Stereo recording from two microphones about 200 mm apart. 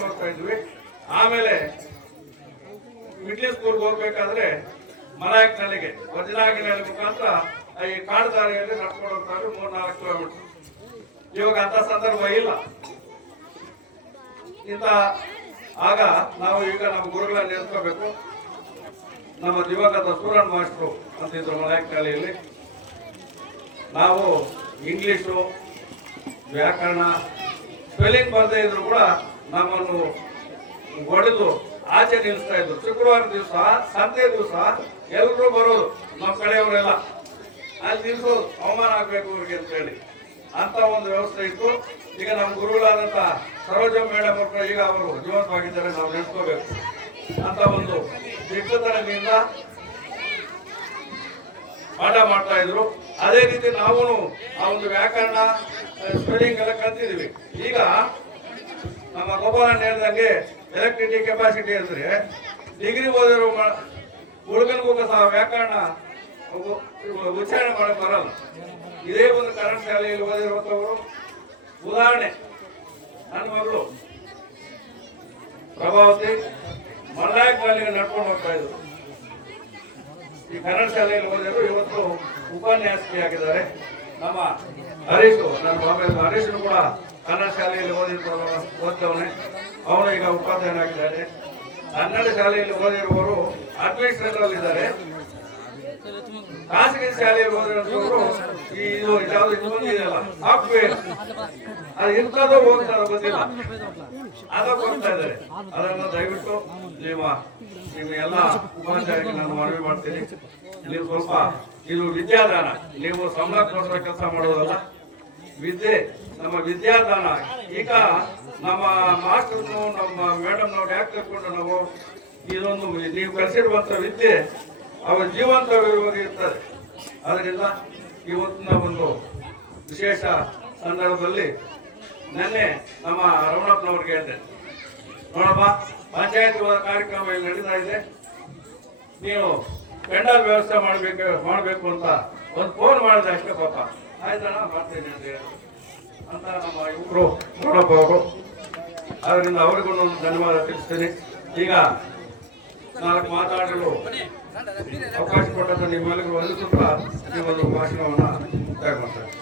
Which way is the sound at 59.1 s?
50° right (ahead or behind).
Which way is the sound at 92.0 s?
50° right (ahead or behind).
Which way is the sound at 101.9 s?
45° right (ahead or behind).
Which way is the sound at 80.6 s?
45° right (ahead or behind).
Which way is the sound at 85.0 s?
50° right (ahead or behind).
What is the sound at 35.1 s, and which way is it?
A man's voice, 60° right (ahead or behind).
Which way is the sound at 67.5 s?
50° right (ahead or behind).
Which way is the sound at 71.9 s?
50° right (ahead or behind).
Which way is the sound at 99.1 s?
45° right (ahead or behind).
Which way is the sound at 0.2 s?
50° right (ahead or behind).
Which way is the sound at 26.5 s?
55° right (ahead or behind).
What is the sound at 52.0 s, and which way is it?
A man's voice, 45° right (ahead or behind).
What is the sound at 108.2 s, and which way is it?
A man's voice, 50° right (ahead or behind).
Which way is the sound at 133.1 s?
50° right (ahead or behind).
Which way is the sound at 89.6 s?
50° right (ahead or behind).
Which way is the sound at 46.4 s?
45° right (ahead or behind).